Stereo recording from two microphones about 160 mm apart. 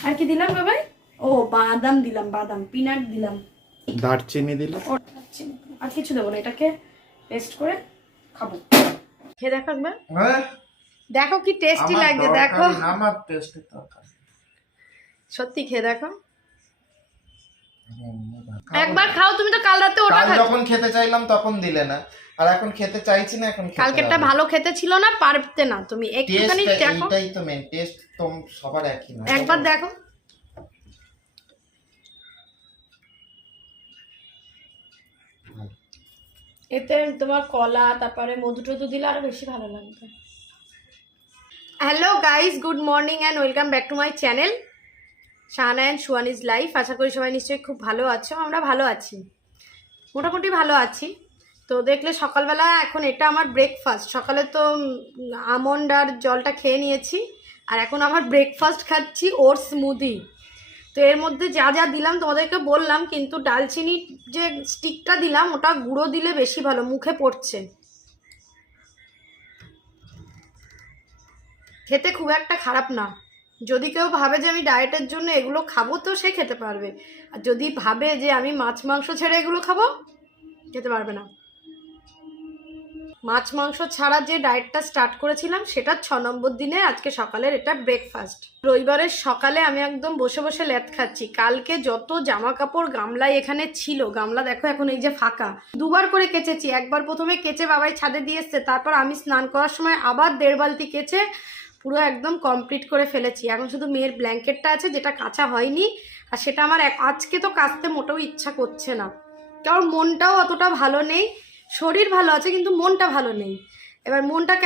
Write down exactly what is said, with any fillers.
আর কি দিলাম বাবাই? ও বাদাম দিলাম, বাদাম, পিনাট দিলাম, দারচিনি দিলাম, আর কিছু দেবো না। এটাকে পেস্ট করে খাবো। খেয়ে দেখো একবার, দেখো কি টেস্টি লাগছে। দেখো আমার টেস্টি তরকারি, সত্যি খেয়ে দেখো একবার খাও। তুমি তো কাল রাতে ওটা খাও, যখন খেতে চাইলাম তখন দিলে না, আর এখন খেতে চাইছি না। এখন কালকেরটা ভালো খেতে ছিল না, পারতে না তুমি। একটুখানি দেখো, এটাই তো মেন টেস্ট, তো সবার একই না। একবার দেখো, এতে তোমার কলা তারপরে মধু টধু দিলে আরো বেশি ভালো লাগবে। Hello guys, good morning and welcome back to my channel Shahana and সুয়ানিজ life. আশা করি সবাই নিশ্চয়ই খুব ভালো আছো। আমরা ভালো আছি, মোটামুটি ভালো আছি। তো দেখলে সকালবেলা এখন এটা আমার ব্রেকফাস্ট। সকালে তো আমন্ড আর জলটা খেয়ে নিয়েছি, আর এখন আমার ব্রেকফাস্ট খাচ্ছি ওটস স্মুদি। তো এর মধ্যে যা যা দিলাম তোমাদেরকে বললাম, কিন্তু ডালচিনি যে স্টিকটা দিলাম ওটা গুঁড়ো দিলে বেশি ভালো, মুখে পড়ছে। খেতে খুব একটা খারাপ না। যদি কেউ ভাবে যে আমি ডায়েটের জন্য এগুলো খাবো তো সে খেতে পারবে, আর যদি ভাবে যে আমি মাছ মাংস ছেড়ে এগুলো খাবো খেতে পারবে না। মাছ মাংস ছাড়া যে ডায়েটটা স্টার্ট করেছিলাম সেটার ছ নম্বর দিনে আজকে সকালের এটা ব্রেকফাস্ট। রবিবারের সকালে আমি একদম বসে বসে ল্যাদ খাচ্ছি। কালকে যত জামা কাপড় গামলায় এখানে ছিল, গামলা দেখো এখন এই যে ফাঁকা, দুবার করে কেচেছি। একবার প্রথমে কেচে বাবাই ছাদে দিয়ে এসছে, তারপর আমি স্নান করার সময় আবার দেড় বালতি কেচে পুরো একদম কমপ্লিট করে ফেলেছি। এখন শুধু মেয়ের ব্ল্যাঙ্কেটটা আছে যেটা কাচা হয়নি, আর সেটা আমার আজকে তো কাচতে মোটেও ইচ্ছা করছে না, কারণ মনটাও অতটা ভালো নেই। শরীর ভালো আছে কিন্তু মনটা ভালো নেই। এবার মনটা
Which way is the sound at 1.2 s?
10° left (ahead or behind).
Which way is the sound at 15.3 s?
Centre (ahead or behind).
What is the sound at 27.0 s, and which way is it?
Speech, 65° left (ahead or behind).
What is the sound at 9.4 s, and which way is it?
A woman's voice, 5° right (ahead or behind).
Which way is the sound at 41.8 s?
15° right (ahead or behind).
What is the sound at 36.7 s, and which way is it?
Speech, 45° right (ahead or behind).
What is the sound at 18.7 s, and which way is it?
A woman's voice, 5° right (ahead or behind).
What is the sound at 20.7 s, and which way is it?
Speech, 70° left (ahead or behind).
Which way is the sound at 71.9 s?
15° right (ahead or behind).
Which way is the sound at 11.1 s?
10° right (ahead or behind).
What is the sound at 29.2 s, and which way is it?
A woman's voice, 5° right (ahead or behind).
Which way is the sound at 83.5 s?
15° right (ahead or behind).